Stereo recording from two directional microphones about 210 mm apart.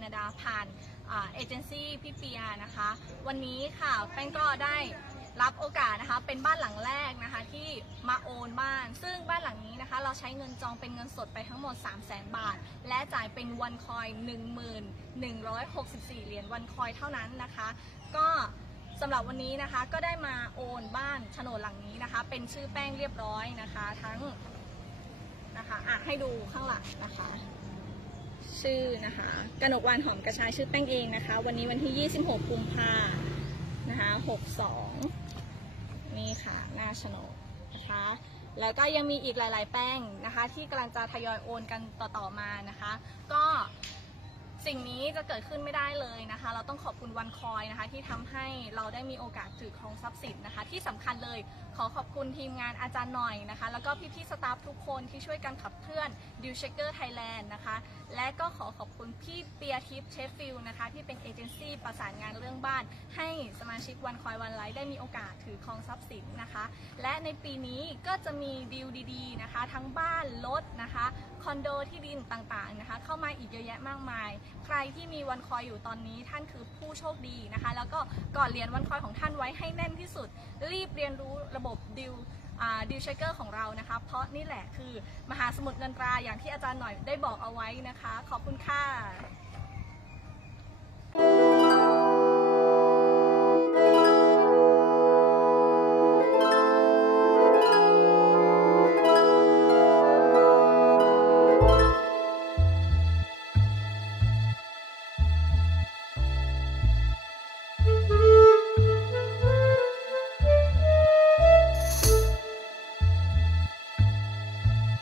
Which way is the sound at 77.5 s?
Centre (ahead or behind).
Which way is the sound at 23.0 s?
Centre (ahead or behind).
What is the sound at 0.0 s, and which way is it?
Vehicle, centre (ahead or behind).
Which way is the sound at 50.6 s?
Centre (ahead or behind).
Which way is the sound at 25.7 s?
10° right (ahead or behind).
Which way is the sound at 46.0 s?
Centre (ahead or behind).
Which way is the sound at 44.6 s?
Centre (ahead or behind).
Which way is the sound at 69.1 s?
Centre (ahead or behind).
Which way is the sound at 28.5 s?
40° right (ahead or behind).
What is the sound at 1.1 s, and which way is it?
A woman's voice, centre (ahead or behind).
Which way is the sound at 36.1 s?
30° right (ahead or behind).